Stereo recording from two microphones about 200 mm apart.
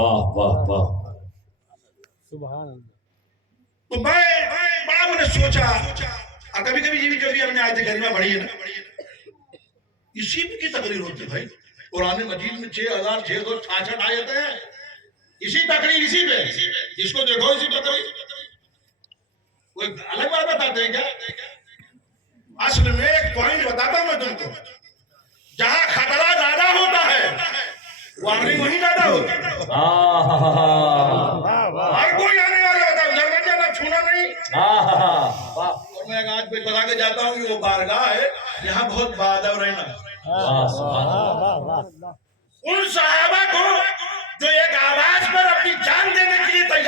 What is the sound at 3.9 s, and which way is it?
A man's voice, 25° left (ahead or behind).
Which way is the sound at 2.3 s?
55° left (ahead or behind).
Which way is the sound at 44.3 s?
30° left (ahead or behind).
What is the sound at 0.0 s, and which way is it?
A man's voice, 35° left (ahead or behind).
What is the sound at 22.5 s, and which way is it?
A man's voice, 30° left (ahead or behind).